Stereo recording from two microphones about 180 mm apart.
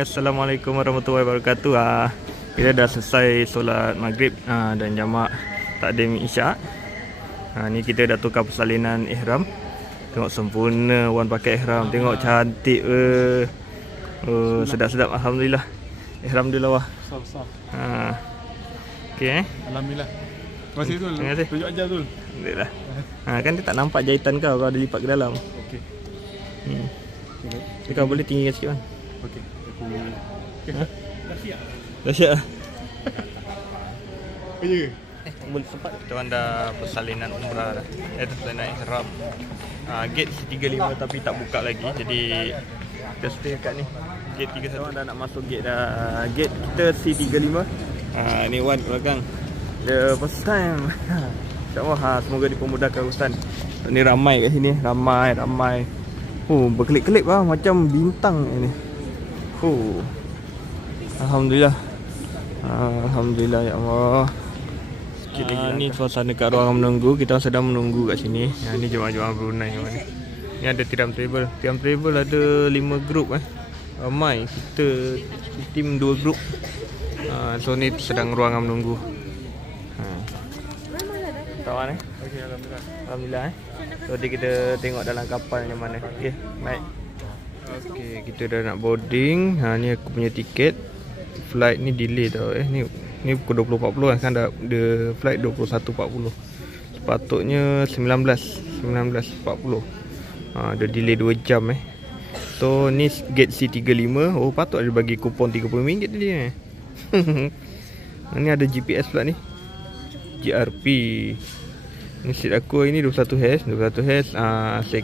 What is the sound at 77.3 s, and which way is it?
Speech, 25° left (ahead or behind).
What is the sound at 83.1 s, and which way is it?
Speech, 5° left (ahead or behind).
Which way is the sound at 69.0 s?
5° right (ahead or behind).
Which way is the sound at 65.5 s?
40° right (ahead or behind).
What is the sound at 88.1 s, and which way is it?
Speech, 5° right (ahead or behind).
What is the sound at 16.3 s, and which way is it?
Speech, 25° right (ahead or behind).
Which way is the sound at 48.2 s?
45° right (ahead or behind).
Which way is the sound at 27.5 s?
30° right (ahead or behind).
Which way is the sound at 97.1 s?
5° right (ahead or behind).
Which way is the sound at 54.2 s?
25° right (ahead or behind).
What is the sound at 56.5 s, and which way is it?
Speech, 15° left (ahead or behind).